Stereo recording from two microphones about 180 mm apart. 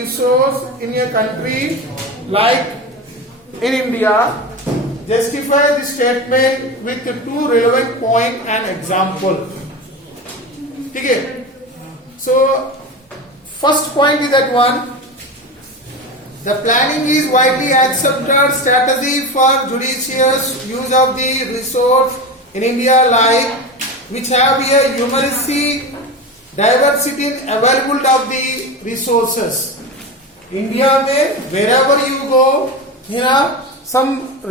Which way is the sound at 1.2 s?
55° right (ahead or behind).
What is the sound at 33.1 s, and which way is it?
A woman's voice, 25° left (ahead or behind).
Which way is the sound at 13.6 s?
25° left (ahead or behind).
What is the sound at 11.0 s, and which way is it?
A man's voice, 45° left (ahead or behind).